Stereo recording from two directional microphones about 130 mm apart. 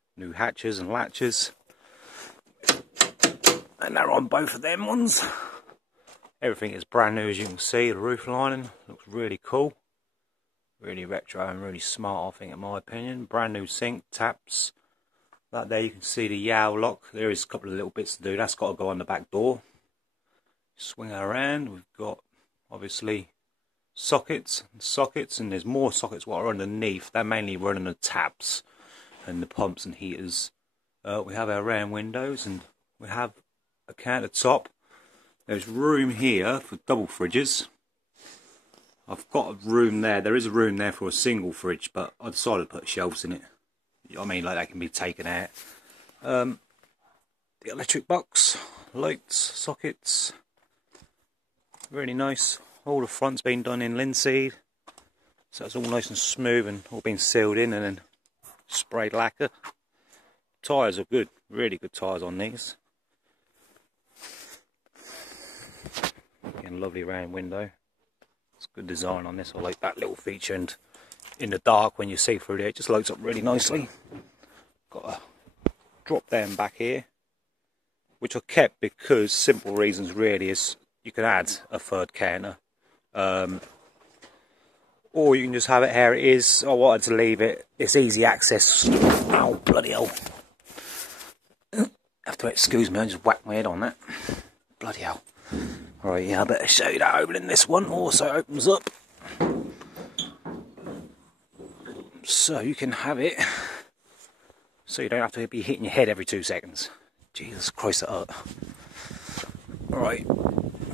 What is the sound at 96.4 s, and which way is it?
Speech, 15° left (ahead or behind).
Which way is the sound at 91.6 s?
Centre (ahead or behind).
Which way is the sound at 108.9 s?
Centre (ahead or behind).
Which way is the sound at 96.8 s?
Centre (ahead or behind).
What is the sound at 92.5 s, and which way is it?
Speech, 5° left (ahead or behind).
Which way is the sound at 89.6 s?
30° left (ahead or behind).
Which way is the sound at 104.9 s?
5° left (ahead or behind).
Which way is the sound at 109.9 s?
5° right (ahead or behind).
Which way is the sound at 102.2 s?
Centre (ahead or behind).